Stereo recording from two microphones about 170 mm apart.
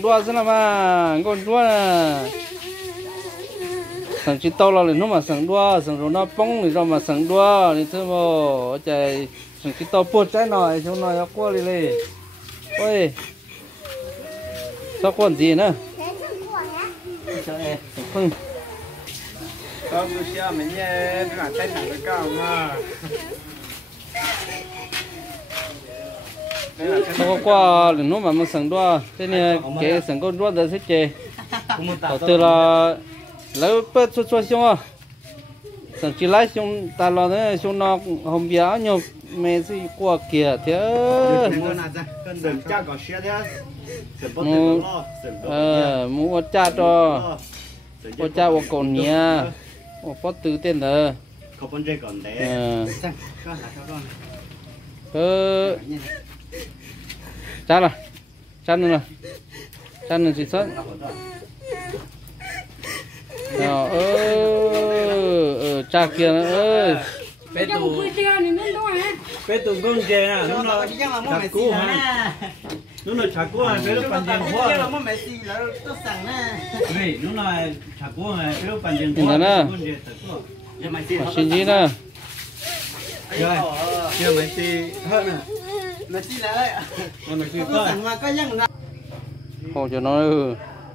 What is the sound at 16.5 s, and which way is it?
Children playing, 35° left (ahead or behind).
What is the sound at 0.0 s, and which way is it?
Speech, 5° right (ahead or behind).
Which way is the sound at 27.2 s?
5° right (ahead or behind).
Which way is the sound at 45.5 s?
5° right (ahead or behind).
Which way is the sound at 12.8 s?
10° right (ahead or behind).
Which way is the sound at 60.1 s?
5° right (ahead or behind).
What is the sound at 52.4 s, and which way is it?
Speech, 5° right (ahead or behind).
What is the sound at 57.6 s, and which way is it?
Speech, centre (ahead or behind).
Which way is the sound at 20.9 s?
10° right (ahead or behind).